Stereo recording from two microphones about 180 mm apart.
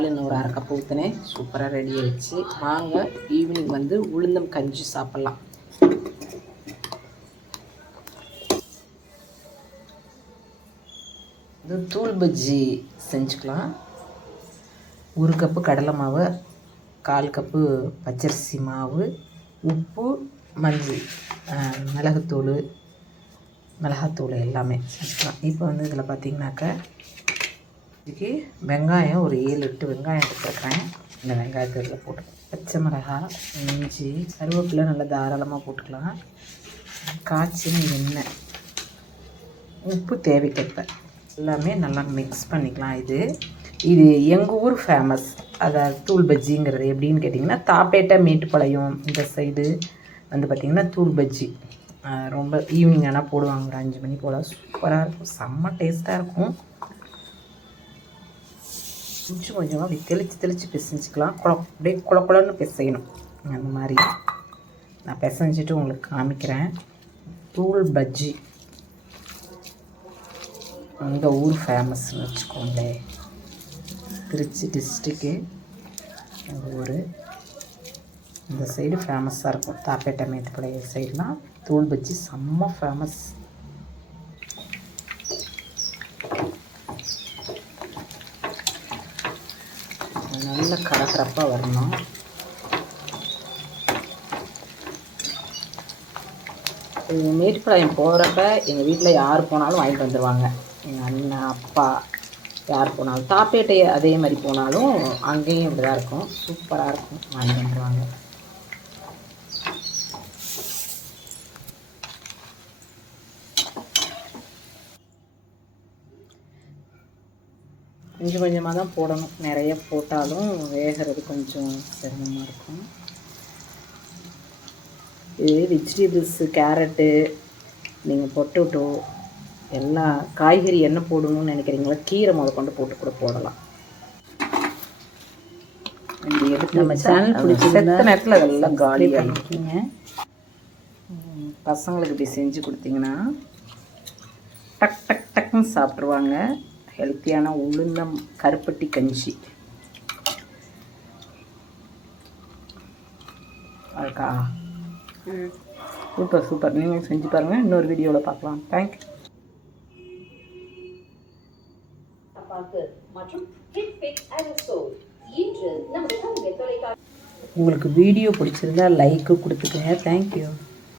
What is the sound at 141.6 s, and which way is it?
Speech, 20° right (ahead or behind).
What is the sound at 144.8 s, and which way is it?
Speech, 5° right (ahead or behind).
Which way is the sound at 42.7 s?
10° right (ahead or behind).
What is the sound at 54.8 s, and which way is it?
Speech, 10° right (ahead or behind).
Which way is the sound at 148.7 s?
5° right (ahead or behind).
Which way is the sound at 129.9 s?
15° left (ahead or behind).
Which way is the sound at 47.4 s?
5° right (ahead or behind).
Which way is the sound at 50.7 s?
5° right (ahead or behind).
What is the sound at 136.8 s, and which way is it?
Speech, 10° right (ahead or behind).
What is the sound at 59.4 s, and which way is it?
Speech, 5° right (ahead or behind).